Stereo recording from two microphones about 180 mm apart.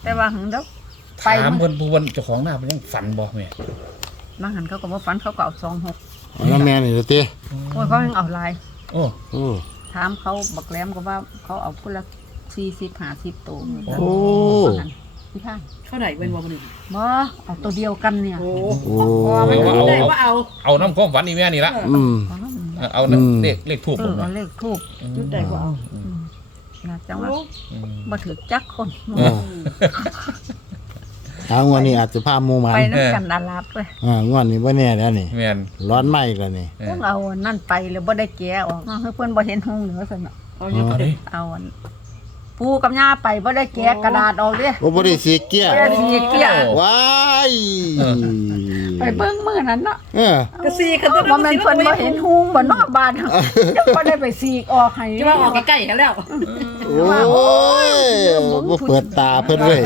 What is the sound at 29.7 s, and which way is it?
Speech, 70° right (ahead or behind).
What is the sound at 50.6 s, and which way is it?
Speech, 40° right (ahead or behind).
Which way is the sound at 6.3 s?
40° left (ahead or behind).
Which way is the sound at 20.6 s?
75° right (ahead or behind).